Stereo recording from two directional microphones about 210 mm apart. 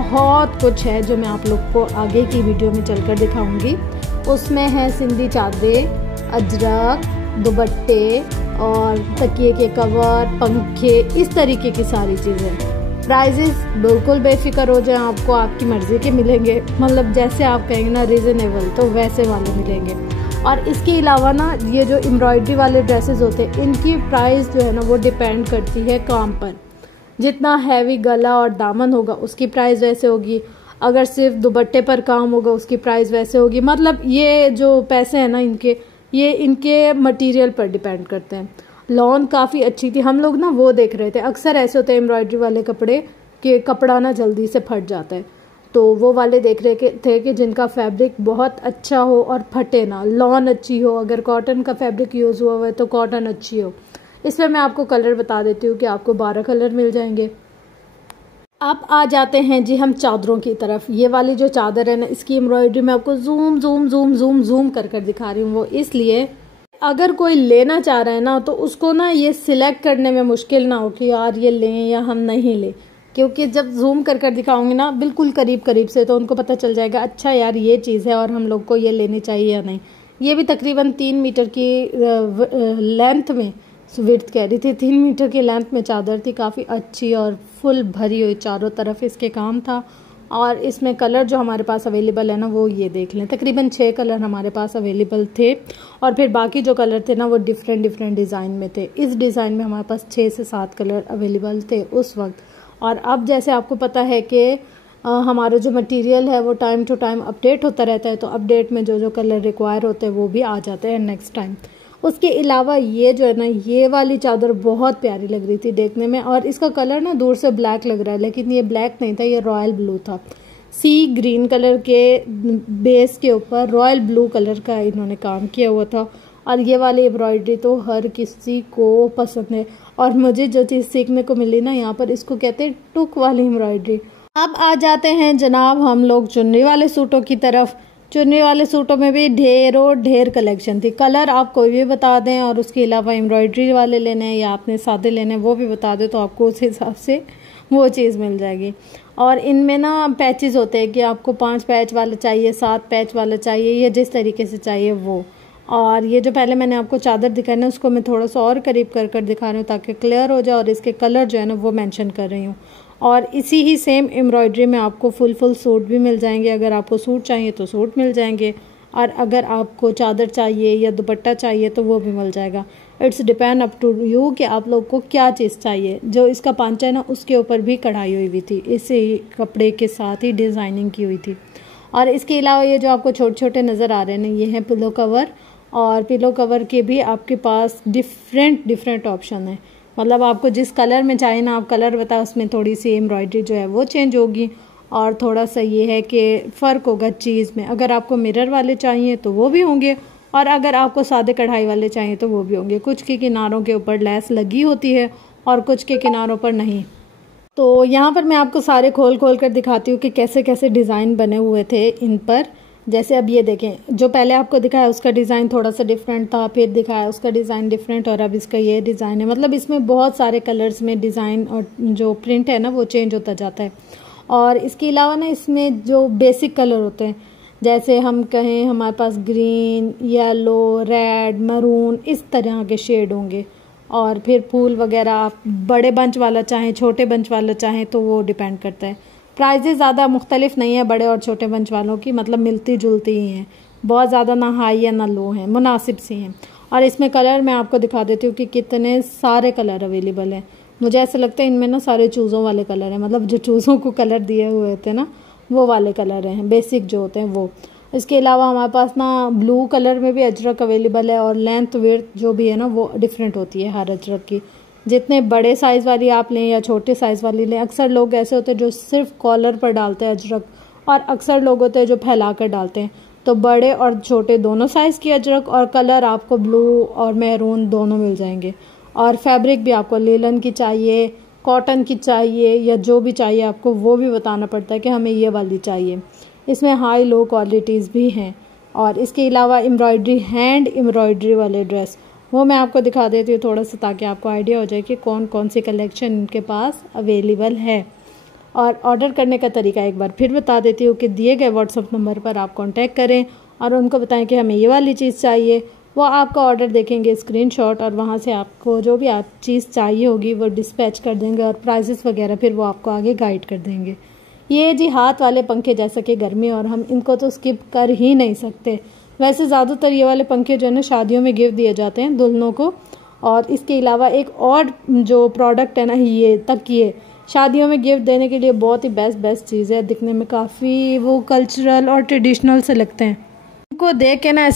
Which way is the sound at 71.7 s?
20° left (ahead or behind).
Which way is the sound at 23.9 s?
15° left (ahead or behind).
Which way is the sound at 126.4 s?
15° left (ahead or behind).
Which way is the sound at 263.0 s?
20° left (ahead or behind).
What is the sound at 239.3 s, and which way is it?
A woman's voice, 25° left (ahead or behind).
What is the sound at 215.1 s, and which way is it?
A woman's voice, 30° left (ahead or behind).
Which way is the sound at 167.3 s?
30° left (ahead or behind).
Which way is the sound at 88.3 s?
15° left (ahead or behind).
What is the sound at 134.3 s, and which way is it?
A woman's voice, 30° left (ahead or behind).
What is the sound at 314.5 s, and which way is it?
A woman's voice, 20° left (ahead or behind).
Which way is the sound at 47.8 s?
15° left (ahead or behind).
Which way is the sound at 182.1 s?
25° left (ahead or behind).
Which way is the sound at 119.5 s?
20° left (ahead or behind).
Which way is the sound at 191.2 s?
30° left (ahead or behind).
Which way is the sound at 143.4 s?
30° left (ahead or behind).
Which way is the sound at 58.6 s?
25° left (ahead or behind).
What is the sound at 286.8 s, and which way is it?
A woman's voice, 20° left (ahead or behind).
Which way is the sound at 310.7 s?
25° left (ahead or behind).